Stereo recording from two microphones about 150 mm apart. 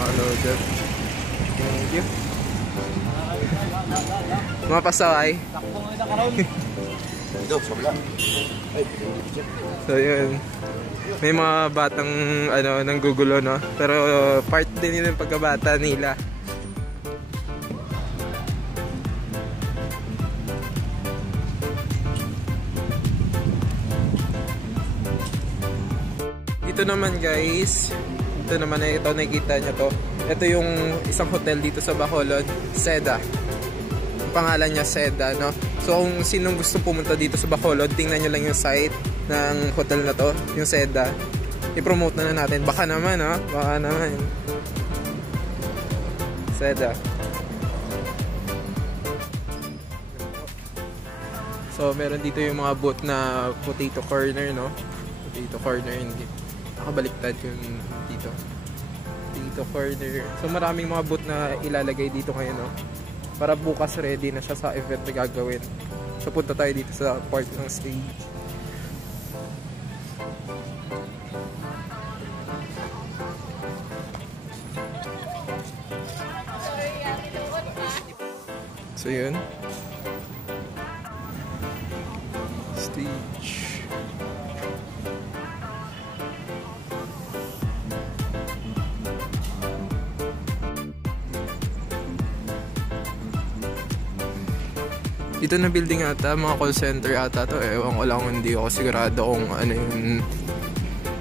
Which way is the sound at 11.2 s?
15° left (ahead or behind).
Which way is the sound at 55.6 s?
5° right (ahead or behind).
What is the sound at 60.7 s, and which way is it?
Speech, 5° right (ahead or behind).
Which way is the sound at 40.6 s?
20° left (ahead or behind).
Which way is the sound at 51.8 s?
5° right (ahead or behind).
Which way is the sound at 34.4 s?
20° left (ahead or behind).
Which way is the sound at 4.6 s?
20° left (ahead or behind).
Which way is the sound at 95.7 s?
5° left (ahead or behind).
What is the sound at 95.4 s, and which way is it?
Speech, 20° left (ahead or behind).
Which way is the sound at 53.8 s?
15° right (ahead or behind).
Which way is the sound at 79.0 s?
Centre (ahead or behind).